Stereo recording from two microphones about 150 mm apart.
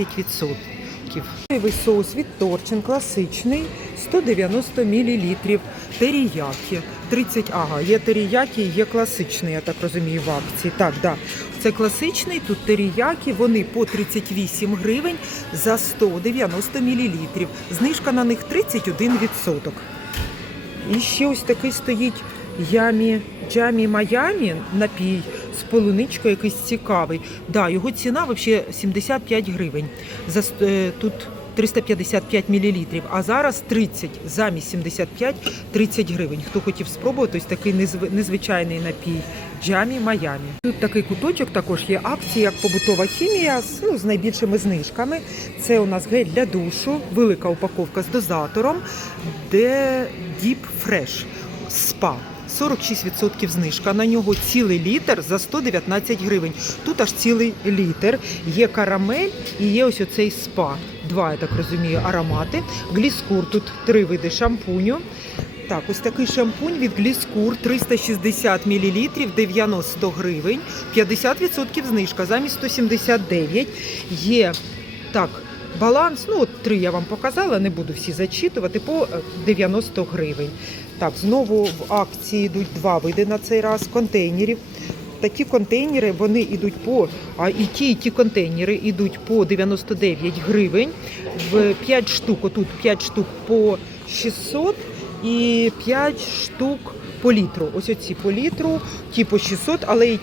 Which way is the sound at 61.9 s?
15° left (ahead or behind).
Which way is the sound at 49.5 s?
20° right (ahead or behind).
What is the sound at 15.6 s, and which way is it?
Speech, 20° right (ahead or behind).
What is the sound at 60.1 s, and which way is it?
Speech, 5° right (ahead or behind).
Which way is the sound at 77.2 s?
10° right (ahead or behind).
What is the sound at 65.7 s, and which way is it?
Speech, 20° right (ahead or behind).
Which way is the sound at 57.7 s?
20° right (ahead or behind).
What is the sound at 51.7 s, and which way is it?
Music, 20° right (ahead or behind).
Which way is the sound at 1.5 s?
15° right (ahead or behind).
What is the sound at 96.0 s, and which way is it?
Speech, 15° right (ahead or behind).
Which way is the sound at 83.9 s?
20° right (ahead or behind).